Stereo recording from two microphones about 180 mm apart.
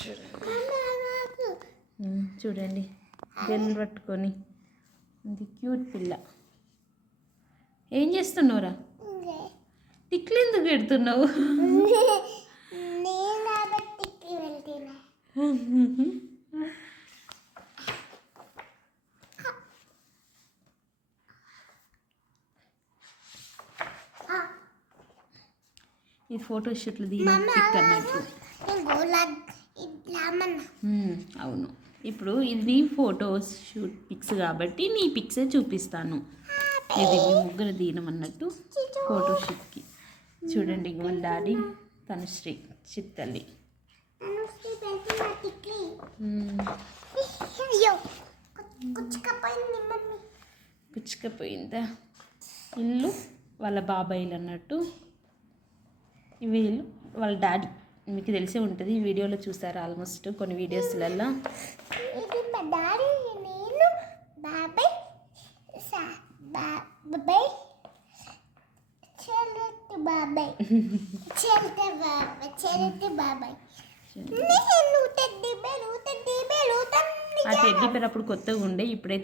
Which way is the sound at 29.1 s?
70° right (ahead or behind).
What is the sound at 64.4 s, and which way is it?
A child's voice, 50° right (ahead or behind).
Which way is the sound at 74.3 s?
55° right (ahead or behind).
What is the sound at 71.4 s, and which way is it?
A child's voice, 65° right (ahead or behind).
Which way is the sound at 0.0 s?
Centre (ahead or behind).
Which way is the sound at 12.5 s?
5° left (ahead or behind).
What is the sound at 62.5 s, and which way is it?
A child's voice, 30° right (ahead or behind).